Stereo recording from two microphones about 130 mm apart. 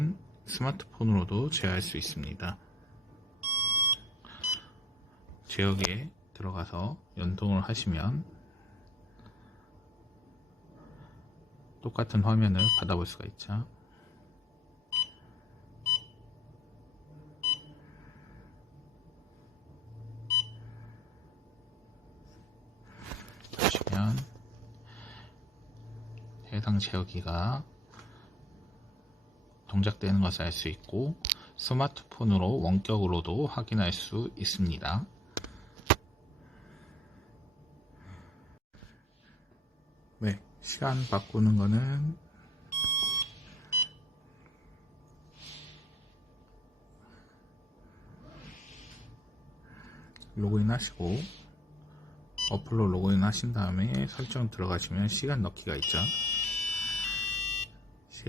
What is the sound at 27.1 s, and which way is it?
Speech, 15° left (ahead or behind).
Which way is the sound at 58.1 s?
25° left (ahead or behind).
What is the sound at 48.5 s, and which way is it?
Music, 65° left (ahead or behind).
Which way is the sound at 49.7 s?
20° left (ahead or behind).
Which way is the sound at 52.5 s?
25° left (ahead or behind).